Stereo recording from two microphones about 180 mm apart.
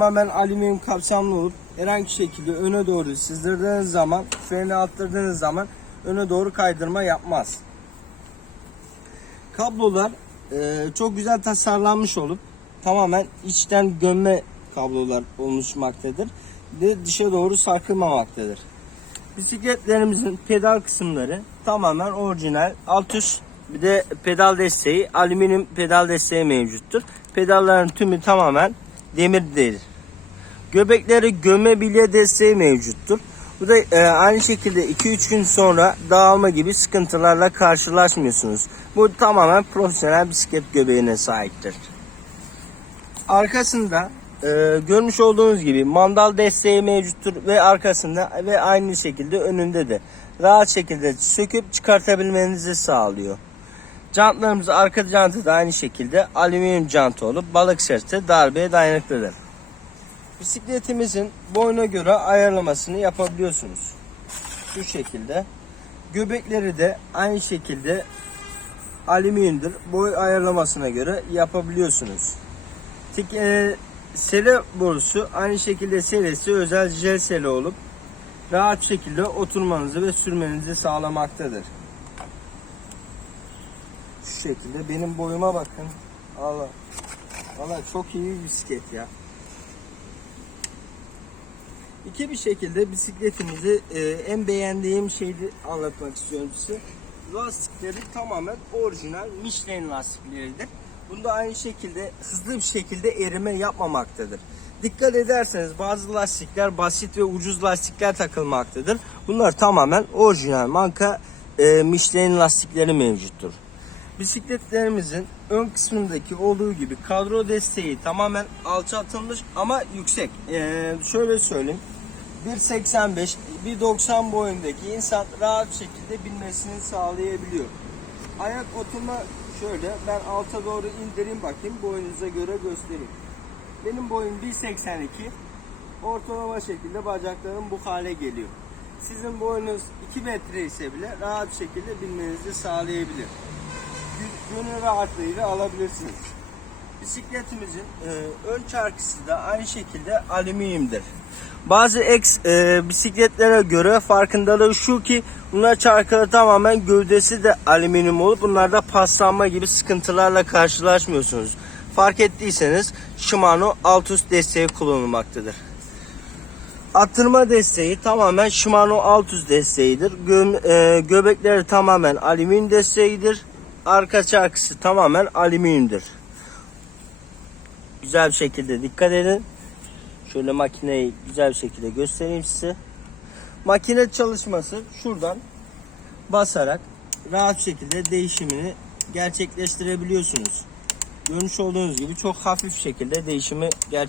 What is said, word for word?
Tamamen alüminyum kapsamlı olup herhangi bir şekilde öne doğru sızdırdığınız zaman, freni attırdığınız zaman öne doğru kaydırma yapmaz. Kablolar e, çok güzel tasarlanmış olup tamamen içten gömme kablolar oluşmaktadır ve dışa doğru sarkılmamaktadır. Bisikletlerimizin pedal kısımları tamamen orijinal. Alt üst bir de pedal desteği, alüminyum pedal desteği mevcuttur. Pedalların tümü tamamen demirdir. Göbekleri gömme bilye desteği mevcuttur. Bu da e, aynı şekilde iki üç gün sonra dağılma gibi sıkıntılarla karşılaşmıyorsunuz. Bu tamamen profesyonel bisiklet göbeğine sahiptir. Arkasında e, görmüş olduğunuz gibi mandal desteği mevcuttur ve arkasında ve aynı şekilde önünde de rahat şekilde söküp çıkartabilmenizi sağlıyor. Jantlarımız, arka jantı da aynı şekilde alüminyum jantı olup balık sırtı darbeye dayanıklıdır. Bisikletimizin boyuna göre ayarlamasını yapabiliyorsunuz. Şu şekilde. Göbekleri de aynı şekilde alüminyumdur. Boy ayarlamasına göre yapabiliyorsunuz. Tik, e, sele borusu aynı şekilde selesi özel jel sele olup rahat şekilde oturmanızı ve sürmenizi sağlamaktadır. Şu şekilde benim boyuma bakın. Allah, Allah çok iyi bir bisiklet ya. İki bir şekilde bisikletimizi e, en beğendiğim şeyi anlatmak istiyorum size. Lastikleri tamamen orijinal Michelin lastikleridir. Bunda aynı şekilde hızlı bir şekilde erime yapmamaktadır. Dikkat ederseniz bazı lastikler basit ve ucuz lastikler takılmaktadır. Bunlar tamamen orijinal marka e, Michelin lastikleri mevcuttur. Bisikletlerimizin ön kısmındaki olduğu gibi kadro desteği tamamen alçaltılmış ama yüksek. Ee, şöyle söyleyeyim. bir seksen beş bir doksan boyundaki insan rahat şekilde binmesini sağlayabiliyor. Ayak oturma şöyle, ben alta doğru indireyim bakayım, boyunuza göre göstereyim. Benim boyum bir seksen iki. Ortalama şekilde bacaklarım bu hale geliyor. Sizin boyunuz iki metre ise bile rahat şekilde binmenizi sağlayabilir. Gönül rahatlığıyla alabilirsiniz. Bisikletimizin e, ön çarkısı da aynı şekilde alüminyumdur. Bazı ex e, bisikletlere göre farkındalığı şu ki bunlar çarkları tamamen gövdesi de alüminyum olup bunlarda paslanma gibi sıkıntılarla karşılaşmıyorsunuz. Fark ettiyseniz Shimano alt üst desteği kullanılmaktadır. Attırma desteği tamamen Shimano alt üst desteğidir. Gö e, göbekleri tamamen alüminyum desteğidir. Arka çarkısı tamamen alüminyumdur. Güzel bir şekilde dikkat edin. Şöyle makineyi güzel bir şekilde göstereyim size. Makine çalışması şuradan basarak rahat şekilde değişimini gerçekleştirebiliyorsunuz. Görmüş olduğunuz gibi çok hafif şekilde değişimi gerçekleştirebiliyorsunuz.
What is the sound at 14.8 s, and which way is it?
A man's voice, 40° right (ahead or behind).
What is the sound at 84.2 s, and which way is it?
Speech, 20° right (ahead or behind).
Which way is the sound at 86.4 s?
10° right (ahead or behind).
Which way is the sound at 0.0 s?
20° right (ahead or behind).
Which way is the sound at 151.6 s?
10° left (ahead or behind).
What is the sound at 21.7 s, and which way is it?
Speech, 15° right (ahead or behind).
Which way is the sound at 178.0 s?
10° left (ahead or behind).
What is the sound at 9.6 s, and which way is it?
A man's voice, 25° right (ahead or behind).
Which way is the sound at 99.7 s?
30° right (ahead or behind).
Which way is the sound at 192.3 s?
15° left (ahead or behind).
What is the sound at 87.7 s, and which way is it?
Speech, 10° right (ahead or behind).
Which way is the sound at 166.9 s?
15° right (ahead or behind).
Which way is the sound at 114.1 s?
10° left (ahead or behind).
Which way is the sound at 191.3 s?
40° right (ahead or behind).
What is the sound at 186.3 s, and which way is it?
Speech, 20° right (ahead or behind).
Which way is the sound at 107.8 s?
Centre (ahead or behind).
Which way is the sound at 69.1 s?
15° right (ahead or behind).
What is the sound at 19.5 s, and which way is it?
Speech, 10° right (ahead or behind).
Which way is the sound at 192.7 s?
25° left (ahead or behind).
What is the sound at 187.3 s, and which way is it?
Speech, 45° right (ahead or behind).